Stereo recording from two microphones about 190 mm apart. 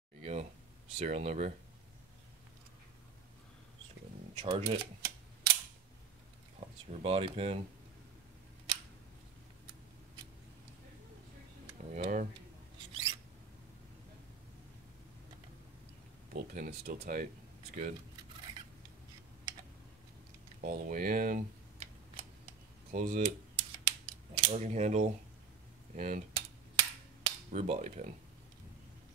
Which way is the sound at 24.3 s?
30° right (ahead or behind).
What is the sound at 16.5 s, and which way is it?
Speech, 50° right (ahead or behind).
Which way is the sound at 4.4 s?
35° right (ahead or behind).